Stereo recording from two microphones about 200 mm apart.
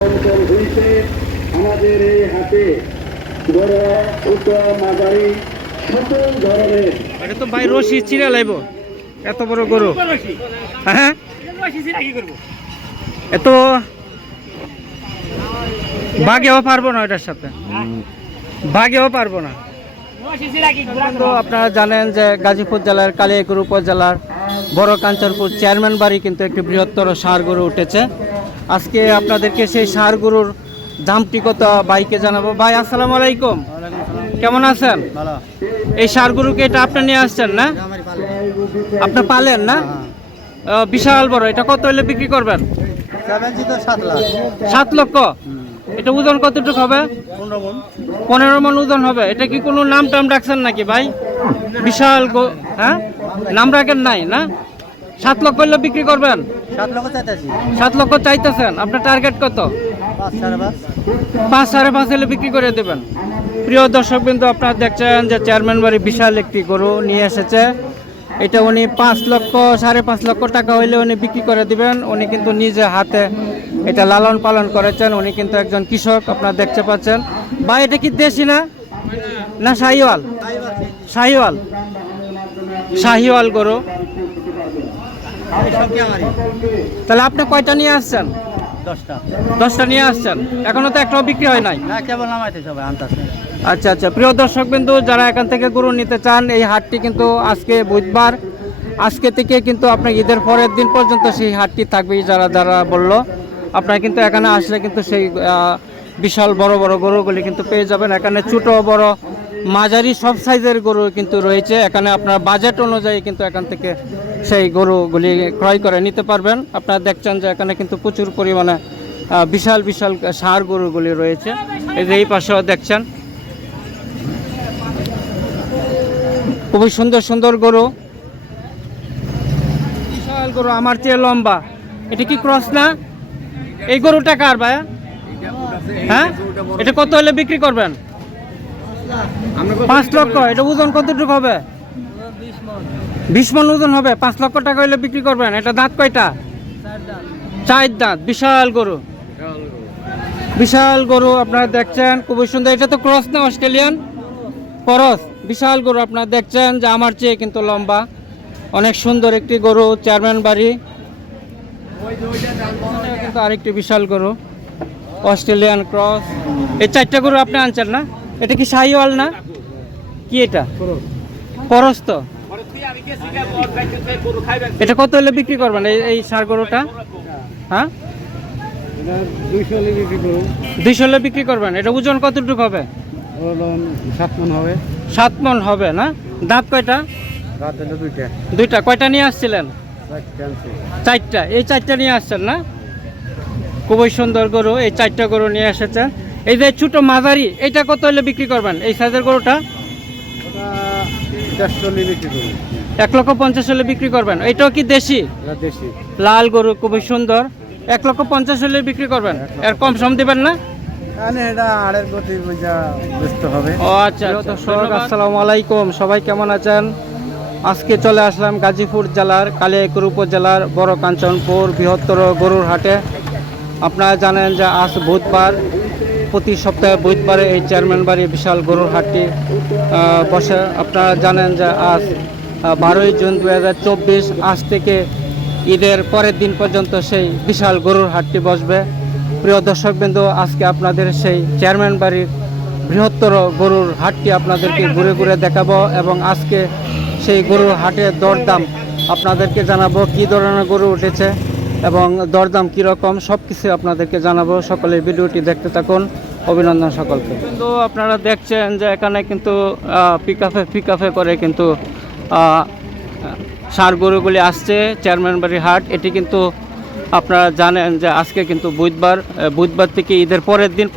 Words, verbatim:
অঞ্চল হয়েছে আমাদের এই হাটে বড় ছোট মাঝারি সকল ধরনের। এটা তো ভাই রশি চিরা লাইব, এত বড় গরু। হ্যাঁ এত বাগেও পারবো না, এটার সাথে বাগেও পারবো না। আপনারা জানেন যে গাজীপুর জেলার কালিয়াকৈর উপজেলার বড় কাঞ্চনপুর চেয়ারম্যান বাড়ি কিন্তু একটি বৃহত্তর ষাঁড় গরু উঠেছে। আজকে আপনাদেরকে সেই ষাঁড় গরুর দামটি কত ভাইকে জানাবো। ভাই আসসালামু আলাইকুম, কেমন আছেন? এই ষাঁড় গরুকে এটা আপনি নিয়ে আসছেন না? আপনি পালেন না? বিশাল বড়। এটা কত হলে বিক্রি করবেন? সাত লক্ষ। এটা ওজন কতটুকু হবে? পনেরো মন ওজন হবে। এটা কি কোনো নাম টাম রাখছেন নাকি ভাই? বিশাল। হ্যাঁ নাম রাখেন নাই না? সাত লক্ষ হলে বিক্রি করবেন? সাত লক্ষ চাইতেছেন। আপনার টার্গেট কত? পাঁচ সাড়ে পাঁচ হলে বিক্রি করে দেবেন। প্রিয় দর্শক বিন্দু, আপনারা দেখছেন যে চেয়ারম্যান বাড়ি বিশাল একটি গরু নিয়ে এসেছে। এটা উনি পাঁচ লক্ষ সাড়ে পাঁচ লক্ষ টাকা হইলে উনি বিক্রি করে দিবেন। উনি কিন্তু নিজে হাতে এটা লালন পালন করেছেন। উনি কিন্তু একজন কৃষক, আপনারা দেখতে পাচ্ছেন। ভাই এটা কি দেশি না না শাহিওয়াল? শাহিওয়াল শাহিওয়াল গরু। তাহলে আপনি কয়টা নিয়ে আসছেন? দশটা। দশটা নিয়ে আসছেন, এখনো তো একটাও বিক্রি হয় নাই? আচ্ছা আচ্ছা। প্রিয় দর্শক বিন্দু, যারা এখান থেকে গরু নিতে চান, এই হাটটি কিন্তু আজকে বুধবার, আজকে থেকে কিন্তু আপনার ঈদের পরের দিন পর্যন্ত সেই হাটটি থাকবে। যারা যারা বললো, আপনারা কিন্তু এখানে আসলে কিন্তু সেই বিশাল বড় বড় গরুগুলি কিন্তু পেয়ে যাবেন। এখানে ছোট বড় মাঝারি সব সাইজের গরু কিন্তু রয়েছে। এখানে আপনার বাজেট অনুযায়ী কিন্তু এখান থেকে সেই গরুগুলি ক্রয় করে নিতে পারবেন। আপনারা দেখছেন যে এখানে কিন্তু প্রচুর পরিমাণে বিশাল বিশাল ষাঁড় গরুগুলি রয়েছে। এই যে এই পাশেও দেখছেন খুবই সুন্দর সুন্দর গরু, বিশাল গরু, আমার চেয়ে লম্বা। এটা কি ক্রস না? এই গরুটা কার ভাই? হ্যাঁ এটা কত হলে বিক্রি করবেন? পাঁচ লক্ষ। এটা ওজন কতটুকু হবে? বিশ মন ওজন হবে। পাঁচ লক্ষ টাকা হলে বিক্রি করবেন। এটা দাঁত কয়টা? চার দাঁত। বিশাল গরু, বিশাল গরু আপনারা দেখছেন, খুবই সুন্দর। এটা তো ক্রস না অস্ট্রেলিয়ান ক্রস? বিশাল গরু আপনারা দেখছেন যে আমার চেয়ে কিন্তু লম্বা, অনেক সুন্দর একটি গরু। চেয়ারম্যান বাড়ি কিন্তু আরেকটি বিশাল গরু অস্ট্রেলিয়ান ক্রস। এই চারটা গরু আপনি আনছেন না? এটা কি শাহিওয়াল না কি? এটা ক্রস তো। এটা কত হলে বিক্রি করবেন এই ষাঁড় গরুটা? হ্যাঁ দুইশো হলে বিক্রি করবেন। এটা ওজন কতটুকু হবে? সাত মন হবে। সাত মন হবে না? দাঁত কয়টা? দুইটা। দুইটা। কয়টা নিয়ে আসছিলেন? চারটা। এই চারটা নিয়ে আসছেন না? খুবই সুন্দর গরু। এই চারটা গরু নিয়ে এসেছেন। এই যে ছোট মাঝারি, এটা কত হলে বিক্রি করবেন এই সাইজের গরুটা? এক লক্ষ পঞ্চাশ হলে বিক্রি করবেন। এটাও কি দেশি? দেশি লাল গরু, খুবই সুন্দর। এক লক্ষ পঞ্চাশ হলে বিক্রি করবেন। এর কম সম দিবেন না? ও আচ্ছা। আসসালামু আলাইকুম, সবাই কেমন আছেন? আজকে চলে আসলাম গাজীপুর জেলার কালিয়াকৈর উপজেলার বড় কাঞ্চনপুর বৃহত্তর গরুর হাটে। আপনারা জানেন যে আজ বুধবার, প্রতি সপ্তাহে বুধবারে এই চেয়ারম্যান বাড়ি বিশাল গরুর হাটটি বসে। আপনারা জানেন যে আজ বারোই জুন দু হাজার চব্বিশ, আজ থেকে ঈদের পরের দিন পর্যন্ত সেই বিশাল গরুর হাটটি বসবে। প্রিয় দর্শকবৃন্দ, আজকে আপনাদের সেই চেয়ারম্যান বাড়ির বৃহত্তর গরুর হাটটি আপনাদেরকে ঘুরে ঘুরে দেখাবো এবং আজকে সেই গরুর হাটের দরদাম আপনাদেরকে জানাবো। কী ধরনের গরু উঠেছে এবং দরদাম কীরকম সব কিছু আপনাদেরকে জানাবো। সকলে ভিডিওটি দেখতে থাকুন। অভিনন্দন সকলকে। কিন্তু আপনারা দেখছেন যে এখানে কিন্তু পিকআপে পিকআপে করে কিন্তু ষাঁড় গরুগুলি আসছে চেয়ারম্যান বাড়ির হাট। এটি কিন্তু আপনারা জানেন যে আজকে কিন্তু বুধবার, বুধবার থেকে ঈদের পরের দিন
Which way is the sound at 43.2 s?
15° left (ahead or behind).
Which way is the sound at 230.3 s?
15° right (ahead or behind).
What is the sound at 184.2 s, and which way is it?
Speech, 50° left (ahead or behind).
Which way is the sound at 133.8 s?
5° right (ahead or behind).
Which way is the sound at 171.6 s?
Centre (ahead or behind).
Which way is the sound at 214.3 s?
15° right (ahead or behind).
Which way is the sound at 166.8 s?
Centre (ahead or behind).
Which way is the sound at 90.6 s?
10° left (ahead or behind).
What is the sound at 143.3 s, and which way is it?
A man's voice, 15° left (ahead or behind).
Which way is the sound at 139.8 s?
5° left (ahead or behind).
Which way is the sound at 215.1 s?
20° right (ahead or behind).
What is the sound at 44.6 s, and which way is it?
Speech, 5° left (ahead or behind).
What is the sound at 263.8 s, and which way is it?
Speech, centre (ahead or behind).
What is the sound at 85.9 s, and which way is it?
Speech, 60° left (ahead or behind).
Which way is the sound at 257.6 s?
5° left (ahead or behind).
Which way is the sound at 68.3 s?
15° left (ahead or behind).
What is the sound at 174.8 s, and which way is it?
Speech, 5° right (ahead or behind).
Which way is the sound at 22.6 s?
15° left (ahead or behind).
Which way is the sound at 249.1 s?
15° right (ahead or behind).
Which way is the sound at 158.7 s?
25° left (ahead or behind).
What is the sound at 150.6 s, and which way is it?
Speech, 15° left (ahead or behind).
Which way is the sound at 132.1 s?
20° left (ahead or behind).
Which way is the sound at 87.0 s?
15° left (ahead or behind).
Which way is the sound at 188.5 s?
Centre (ahead or behind).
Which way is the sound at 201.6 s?
20° left (ahead or behind).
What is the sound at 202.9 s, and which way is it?
Speech, 5° right (ahead or behind).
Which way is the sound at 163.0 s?
20° left (ahead or behind).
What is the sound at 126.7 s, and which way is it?
Speech, 20° left (ahead or behind).